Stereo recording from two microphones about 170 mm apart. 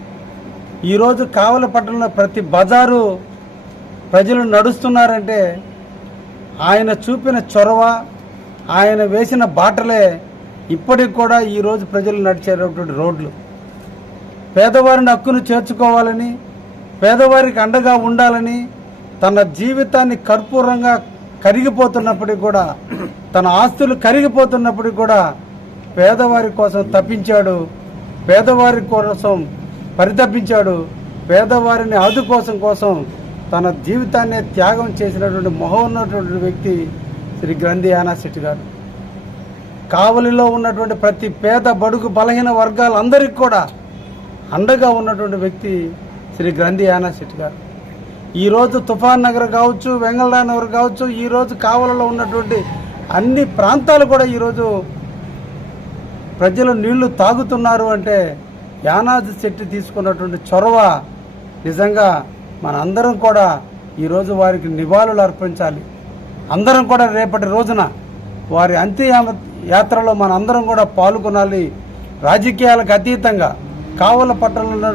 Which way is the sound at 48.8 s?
15° left (ahead or behind).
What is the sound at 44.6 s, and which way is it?
A man's voice, 35° left (ahead or behind).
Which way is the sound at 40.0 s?
10° left (ahead or behind).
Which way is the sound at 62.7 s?
35° left (ahead or behind).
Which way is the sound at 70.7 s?
10° left (ahead or behind).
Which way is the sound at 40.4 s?
30° left (ahead or behind).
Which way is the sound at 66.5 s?
35° left (ahead or behind).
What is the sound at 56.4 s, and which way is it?
A man's voice, 30° left (ahead or behind).